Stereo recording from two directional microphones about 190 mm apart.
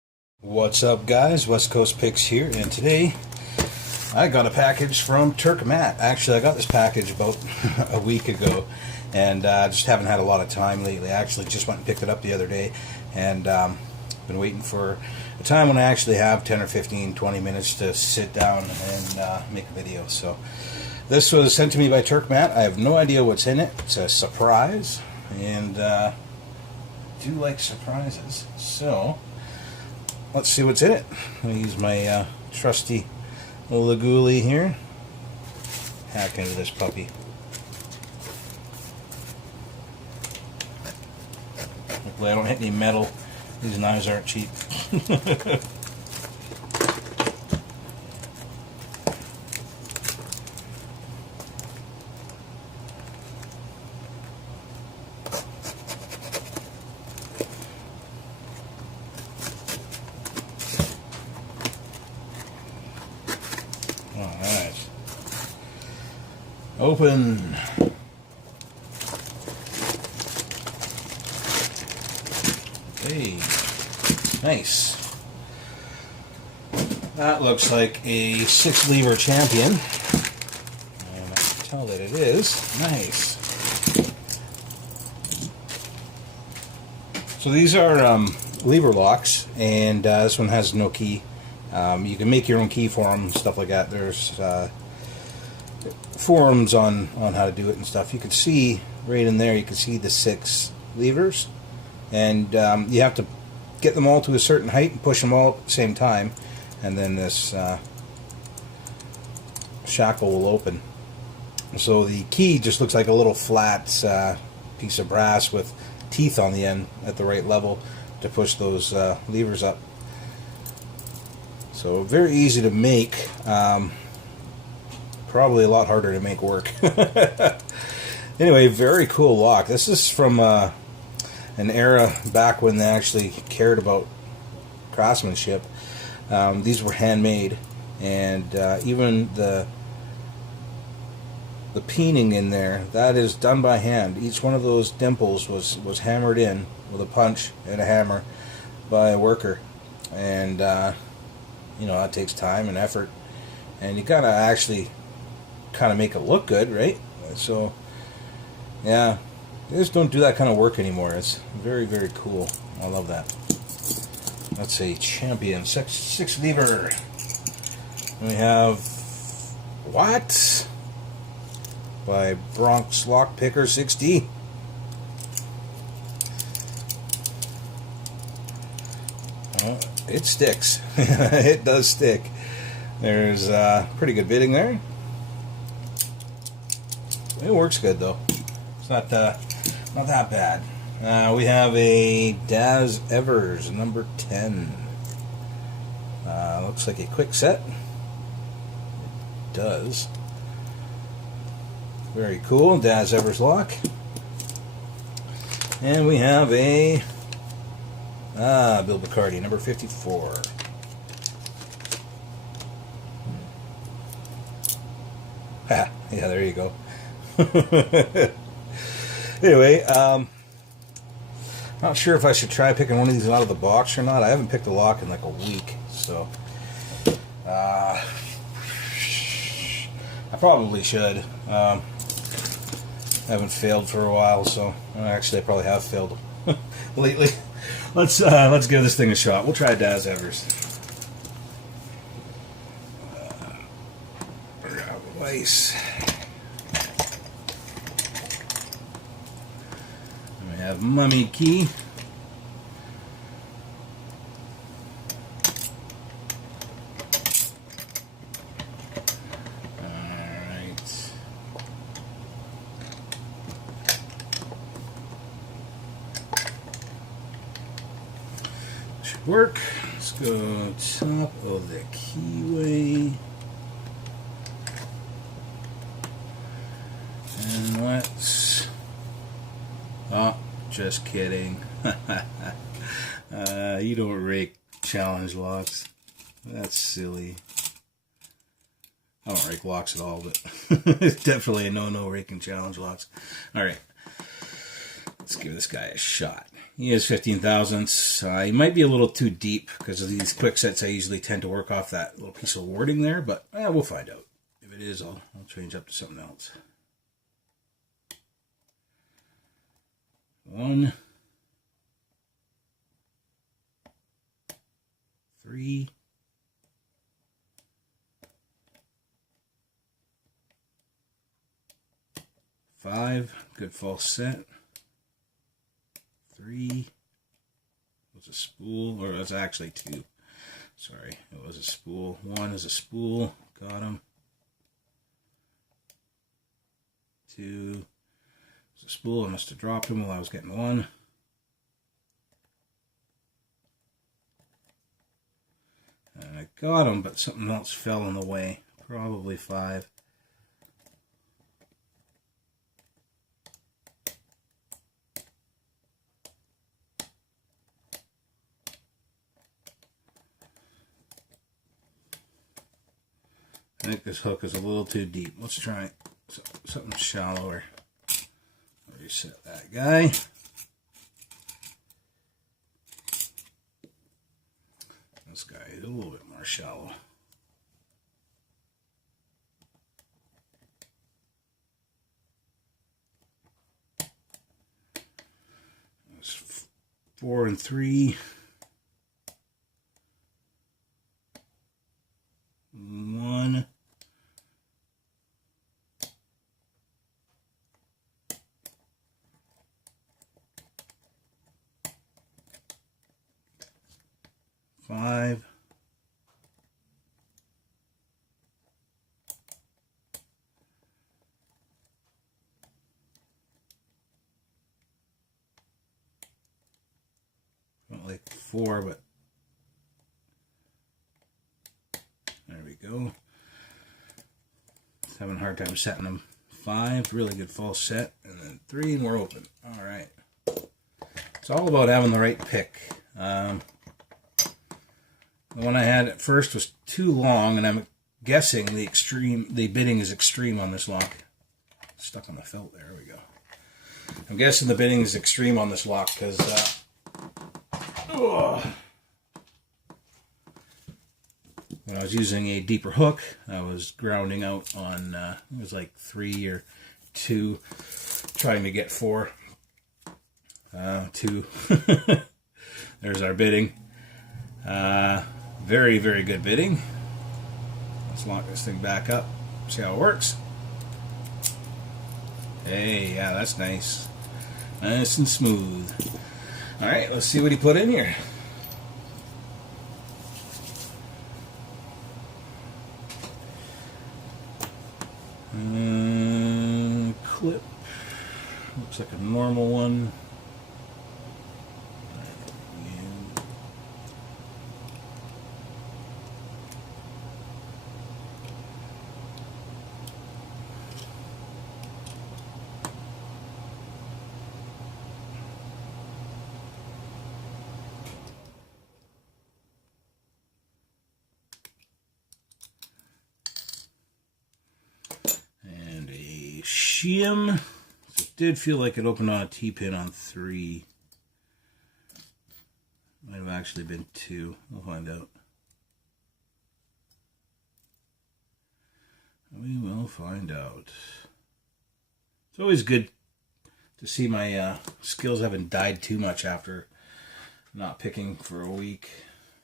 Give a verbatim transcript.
What's up, guys? West Coast Picks here, and today I got a package from Turkmat. Actually, I got this package about a week ago, and I uh, just haven't had a lot of time lately. I actually just went and picked it up the other day, and um, been waiting for a time when I actually have ten or fifteen, twenty minutes to sit down and uh, make a video. So this was sent to me by Turkmat. I have no idea what's in it. It's a surprise, and uh, I do like surprises. So let's see what's in it. I'm going to use my uh, trusty Leguli here. Hack into this puppy. Hopefully I don't hit any metal. These knives aren't cheap. Alright. Open. Hey. Nice. That looks like a six lever champion. And I can tell that it is. Nice. So these are um, lever locks, and uh, this one has no key. Um, you can make your own key for them and stuff like that. There's uh, forums on, on how to do it and stuff. You can see right in there, you can see the six levers, and um, you have to get them all to a certain height and push them all at the same time, and then this uh, shackle will open. So the key just looks like a little flat uh, piece of brass with teeth on the end at the right level to push those uh, levers up. So very easy to make, um, probably a lot harder to make work. Anyway, very cool lock. This is from uh, an era back when they actually cared about craftsmanship. Um, these were handmade, and uh, even the the peening in there, that is done by hand. Each one of those dimples was, was hammered in with a punch and a hammer by a worker, and uh, you know, that takes time and effort, and you gotta actually kind of make it look good, right? So yeah, they just don't do that kind of work anymore. It's very, very cool. I love that. That's a champion six six lever. We have what by Bronx Lockpicker sixty. Oh, it sticks. It does stick. There's uh, pretty good bidding there. It works good though. It's not uh, not that bad. Uh, we have a Daz Evers number ten. Uh, looks like a quick set. It does. Very cool. Daz Evers lock. And we have a Ah, Bill Bacardi, number fifty-four. Ha, yeah, there you go. Anyway, um, not sure if I should try picking one of these out of the box or not. I haven't picked a lock in like a week, so uh, I probably should. Um, I haven't failed for a while, so actually I probably have failed lately. Let's uh, let's give this thing a shot. We'll try Daz Evers. Uh, Weiss. We have Mummy Key. Work. Let's go top of the keyway. And let's. Oh, just kidding. uh, you don't rake challenge locks. That's silly. I don't rake locks at all, but it's definitely a no-no raking challenge locks. All right, let's give this guy a shot. He is fifteen thousandths. Uh, he might be a little too deep because of these quick sets. I usually tend to work off that little piece of warding there, but eh, we'll find out. If it is, I'll, I'll change up to something else. One, three, five, good false set. Three, was a spool, or it was actually two. Sorry, it was a spool. One is a spool, got him. Two, was a spool, I must have dropped him while I was getting one. And I got him, but something else fell in the way. Probably five. I think this hook is a little too deep. Let's try something shallower. Reset that guy. This guy is a little bit more shallow. That's four and three. One. Five. Not like four, but there we go. Having a hard time setting them. Five, really good false set, and then three, and we're open. All right. It's all about having the right pick. Um, the one I had at first was too long, and I'm guessing the extreme, the bidding is extreme on this lock. Stuck on the felt. There we go. I'm guessing the bidding is extreme on this lock because. Uh, oh, when I was using a deeper hook, I was grounding out on, uh, it was like three or two, trying to get four. Uh, two. There's our bidding. Uh, very, very good bidding. Let's lock this thing back up, see how it works. Hey, yeah, that's nice. Nice and smooth. All right, let's see what he put in here. Uh, clip. Looks like a normal one. Shim. So it did feel like it opened on a T-pin on three. Might have actually been two. We'll find out. We will find out. It's always good to see my uh, skills haven't died too much after not picking for a week.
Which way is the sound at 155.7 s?
50° left (ahead or behind).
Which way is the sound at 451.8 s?
45° left (ahead or behind).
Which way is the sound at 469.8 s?
50° left (ahead or behind).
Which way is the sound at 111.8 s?
50° left (ahead or behind).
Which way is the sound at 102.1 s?
50° left (ahead or behind).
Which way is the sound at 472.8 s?
50° left (ahead or behind).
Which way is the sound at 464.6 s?
50° left (ahead or behind).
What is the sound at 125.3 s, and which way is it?
Speech, 55° left (ahead or behind).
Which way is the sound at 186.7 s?
20° left (ahead or behind).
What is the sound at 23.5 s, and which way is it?
Speech, 50° left (ahead or behind).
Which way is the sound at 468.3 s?
45° left (ahead or behind).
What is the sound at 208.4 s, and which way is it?
Mantra, 50° left (ahead or behind).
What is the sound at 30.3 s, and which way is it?
Speech, 50° left (ahead or behind).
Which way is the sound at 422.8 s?
45° left (ahead or behind).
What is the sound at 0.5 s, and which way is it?
Speech, 50° left (ahead or behind).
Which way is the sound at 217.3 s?
40° left (ahead or behind).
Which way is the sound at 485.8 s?
45° left (ahead or behind).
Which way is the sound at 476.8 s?
50° left (ahead or behind).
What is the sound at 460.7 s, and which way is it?
Speech, 50° left (ahead or behind).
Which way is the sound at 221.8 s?
45° left (ahead or behind).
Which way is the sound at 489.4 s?
45° left (ahead or behind).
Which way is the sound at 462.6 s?
50° left (ahead or behind).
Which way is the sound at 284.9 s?
45° left (ahead or behind).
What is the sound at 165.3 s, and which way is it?
Speech, 45° left (ahead or behind).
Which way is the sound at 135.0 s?
50° left (ahead or behind).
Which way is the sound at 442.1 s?
50° left (ahead or behind).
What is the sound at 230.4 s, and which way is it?
Speech, 50° left (ahead or behind).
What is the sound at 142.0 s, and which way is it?
Speech, 50° left (ahead or behind).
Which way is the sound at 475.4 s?
50° left (ahead or behind).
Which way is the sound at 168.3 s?
45° left (ahead or behind).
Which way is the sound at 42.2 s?
35° left (ahead or behind).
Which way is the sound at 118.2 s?
50° left (ahead or behind).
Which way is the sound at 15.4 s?
45° left (ahead or behind).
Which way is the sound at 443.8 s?
55° left (ahead or behind).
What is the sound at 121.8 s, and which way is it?
Speech, 50° left (ahead or behind).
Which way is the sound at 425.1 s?
45° left (ahead or behind).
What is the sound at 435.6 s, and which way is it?
Speech, 50° left (ahead or behind).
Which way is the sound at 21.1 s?
50° left (ahead or behind).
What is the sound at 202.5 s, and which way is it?
Mantra, 50° left (ahead or behind).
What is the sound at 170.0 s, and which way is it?
Speech, 50° left (ahead or behind).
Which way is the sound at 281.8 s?
45° left (ahead or behind).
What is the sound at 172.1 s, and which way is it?
Speech, 50° left (ahead or behind).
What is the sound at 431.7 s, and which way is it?
Speech, 50° left (ahead or behind).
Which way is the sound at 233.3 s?
50° left (ahead or behind).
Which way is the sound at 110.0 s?
50° left (ahead or behind).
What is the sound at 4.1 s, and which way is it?
Speech, 45° left (ahead or behind).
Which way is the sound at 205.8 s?
45° left (ahead or behind).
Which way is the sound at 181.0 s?
50° left (ahead or behind).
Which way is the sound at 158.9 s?
50° left (ahead or behind).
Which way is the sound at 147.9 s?
50° left (ahead or behind).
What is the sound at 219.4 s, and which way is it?
Speech, 45° left (ahead or behind).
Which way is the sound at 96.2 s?
50° left (ahead or behind).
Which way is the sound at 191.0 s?
40° left (ahead or behind).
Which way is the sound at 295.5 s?
45° left (ahead or behind).